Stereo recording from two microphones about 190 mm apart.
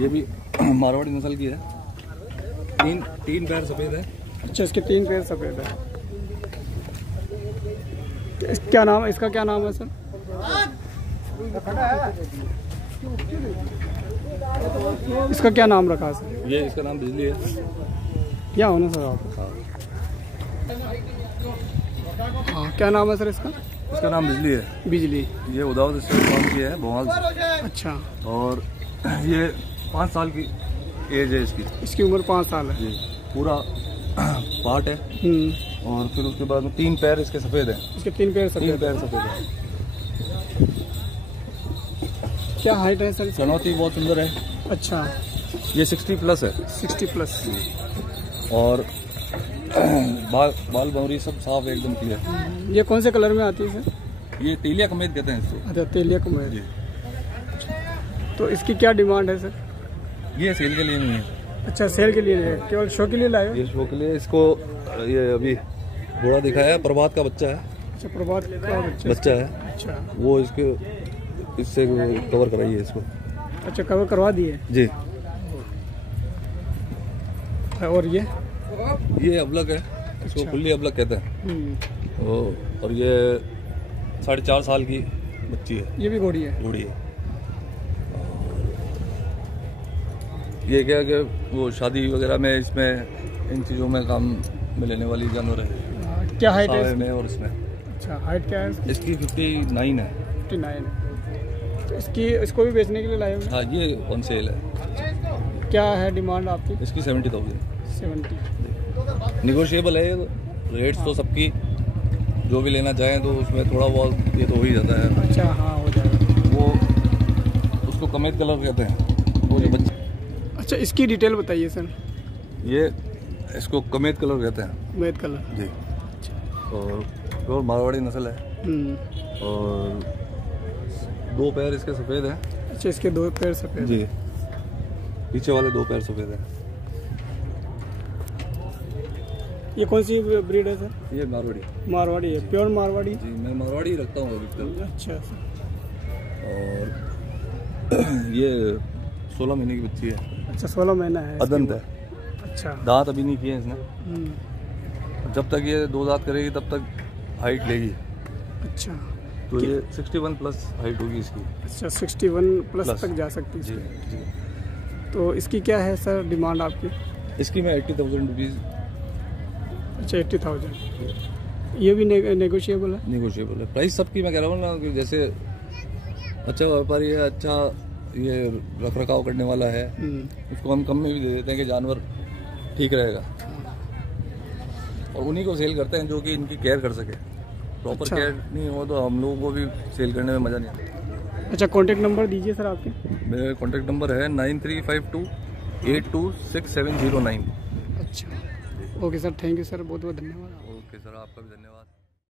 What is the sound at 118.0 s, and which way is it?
Speech, 30° left (ahead or behind).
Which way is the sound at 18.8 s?
30° left (ahead or behind).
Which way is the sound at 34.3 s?
35° left (ahead or behind).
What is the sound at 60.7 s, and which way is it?
Speech, 35° left (ahead or behind).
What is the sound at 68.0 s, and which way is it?
Speech, 5° left (ahead or behind).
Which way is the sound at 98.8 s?
45° left (ahead or behind).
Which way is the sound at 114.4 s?
50° left (ahead or behind).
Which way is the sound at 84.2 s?
40° left (ahead or behind).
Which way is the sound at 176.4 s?
45° right (ahead or behind).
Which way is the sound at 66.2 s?
45° left (ahead or behind).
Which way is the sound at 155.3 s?
5° right (ahead or behind).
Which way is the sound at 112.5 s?
35° left (ahead or behind).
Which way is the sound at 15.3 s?
5° left (ahead or behind).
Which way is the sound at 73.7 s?
10° left (ahead or behind).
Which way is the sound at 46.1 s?
20° left (ahead or behind).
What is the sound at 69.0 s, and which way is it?
Speech, 45° left (ahead or behind).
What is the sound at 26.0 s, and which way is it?
Speech, 45° left (ahead or behind).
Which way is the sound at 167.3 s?
45° right (ahead or behind).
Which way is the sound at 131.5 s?
Centre (ahead or behind).